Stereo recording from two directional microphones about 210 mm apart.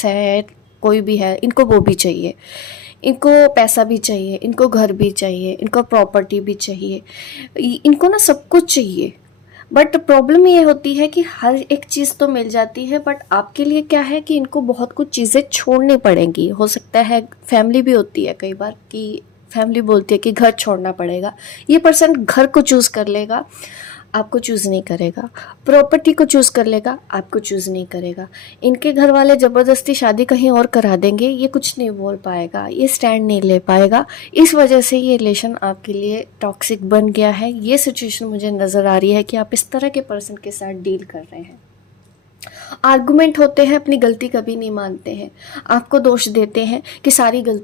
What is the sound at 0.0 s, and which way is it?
Speech, 40° left (ahead or behind).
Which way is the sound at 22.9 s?
35° left (ahead or behind).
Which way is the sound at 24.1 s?
45° left (ahead or behind).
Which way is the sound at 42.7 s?
45° left (ahead or behind).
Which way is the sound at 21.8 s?
50° left (ahead or behind).